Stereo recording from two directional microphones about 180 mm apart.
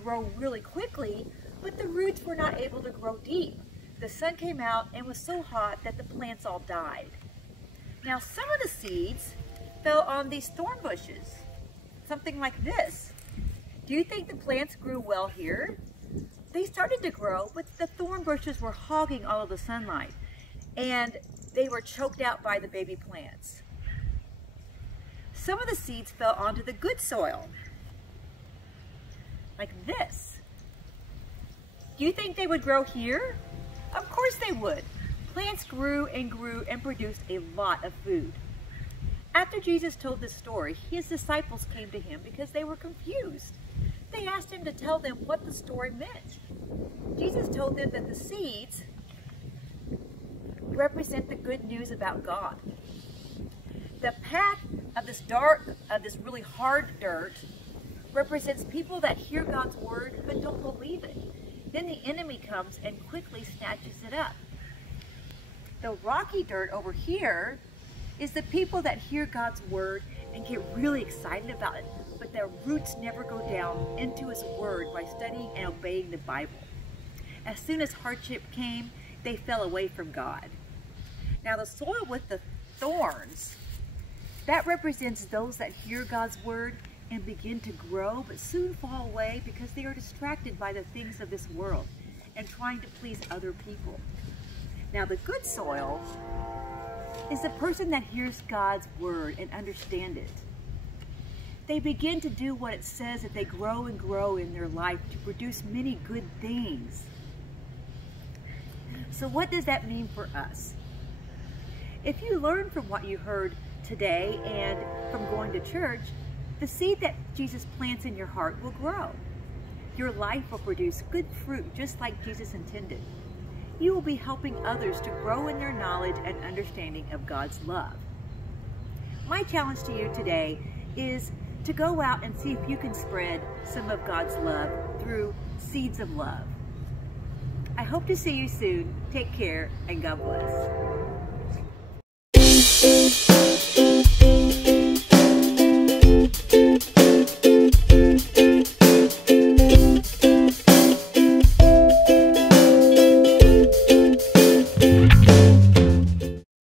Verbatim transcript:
grow really quickly, but the roots were not able to grow deep. The sun came out and was so hot that the plants all died. Now some of the seeds fell on these thorn bushes, something like this. Do you think the plants grew well here? They started to grow, but the thorn bushes were hogging all of the sunlight, and they were choked out by the baby plants. Some of the seeds fell onto the good soil, like this. Do you think they would grow here? Of course they would. Plants grew and grew and produced a lot of food. After Jesus told this story, his disciples came to him because they were confused. They asked him to tell them what the story meant. Jesus told them that the seeds represent the good news about God. The path of this dark, of this really hard dirt represents people that hear God's word but don't believe it. Then the enemy comes and quickly snatches it up. The rocky dirt over here is the people that hear God's word and get really excited about it, but their roots never go down into his word by studying and obeying the Bible. As soon as hardship came, they fell away from God. Now the soil with the thorns, that represents those that hear God's word and begin to grow, but soon fall away because they are distracted by the things of this world and trying to please other people. Now the good soil is the person that hears God's word and understands it. They begin to do what it says, that they grow and grow in their life to produce many good things. So what does that mean for us? If you learn from what you heard today and from going to church, the seed that Jesus plants in your heart will grow. Your life will produce good fruit just like Jesus intended. You will be helping others to grow in their knowledge and understanding of God's love. My challenge to you today is to go out and see if you can spread some of God's love through seeds of love. I hope to see you soon. Take care and God bless.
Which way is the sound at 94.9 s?
10° left (ahead or behind).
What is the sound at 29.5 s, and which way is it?
Speech, 10° left (ahead or behind).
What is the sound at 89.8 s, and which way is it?
A woman's voice, 5° left (ahead or behind).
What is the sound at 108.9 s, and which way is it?
A woman's voice, 10° left (ahead or behind).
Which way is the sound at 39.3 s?
10° left (ahead or behind).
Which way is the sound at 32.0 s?
5° left (ahead or behind).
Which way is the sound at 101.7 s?
10° left (ahead or behind).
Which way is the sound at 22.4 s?
5° left (ahead or behind).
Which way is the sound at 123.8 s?
10° left (ahead or behind).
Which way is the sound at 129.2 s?
10° left (ahead or behind).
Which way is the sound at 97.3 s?
10° left (ahead or behind).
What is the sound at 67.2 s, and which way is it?
Speech, centre (ahead or behind).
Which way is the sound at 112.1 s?
10° left (ahead or behind).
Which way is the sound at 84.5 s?
5° left (ahead or behind).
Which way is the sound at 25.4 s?
5° left (ahead or behind).